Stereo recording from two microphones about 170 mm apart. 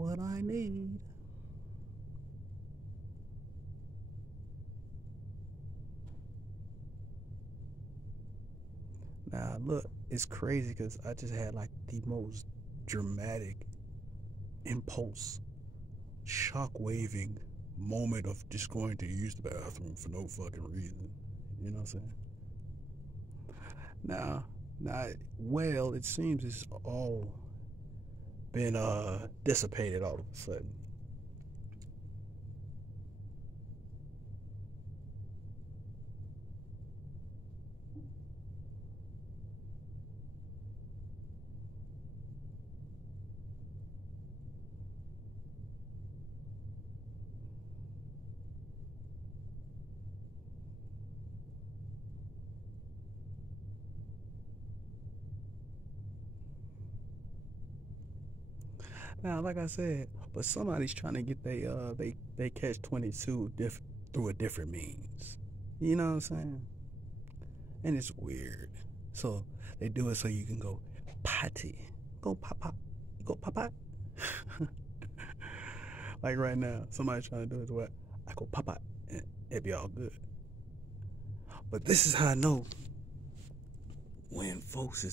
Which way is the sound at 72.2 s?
15° right (ahead or behind).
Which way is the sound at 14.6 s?
15° right (ahead or behind).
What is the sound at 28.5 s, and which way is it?
Speech, 15° right (ahead or behind).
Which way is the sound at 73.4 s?
15° right (ahead or behind).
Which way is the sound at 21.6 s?
10° right (ahead or behind).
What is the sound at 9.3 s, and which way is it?
Speech, 15° right (ahead or behind).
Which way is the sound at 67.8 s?
15° right (ahead or behind).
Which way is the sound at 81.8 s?
35° right (ahead or behind).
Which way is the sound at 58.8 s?
15° right (ahead or behind).